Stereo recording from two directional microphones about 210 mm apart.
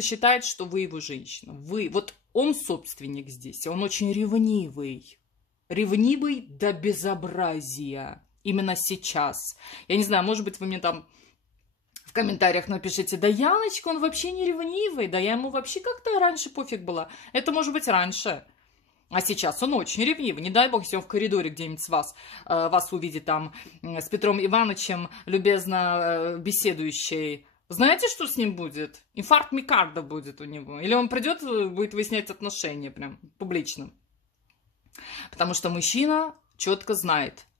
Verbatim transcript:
считает, что вы его женщина. Вы, вот он собственник здесь, он очень ревнивый. Ревнивый до безобразия. Именно сейчас. Я не знаю, может быть, вы мне там в комментариях напишите: да Яночка, он вообще не ревнивый, да я ему вообще как-то раньше пофиг была. Это может быть раньше. А сейчас он очень ревнивый. Не дай бог, если он в коридоре где-нибудь с вас, э, вас увидит там с Петром Ивановичем, любезно э, беседующий. Знаете, что с ним будет? Инфаркт миокарда будет у него. Или он придет, будет выяснять отношения прям публично. Потому что мужчина четко знает,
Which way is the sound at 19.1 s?
30° left (ahead or behind).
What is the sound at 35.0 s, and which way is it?
Speech, 30° left (ahead or behind).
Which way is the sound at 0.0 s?
30° left (ahead or behind).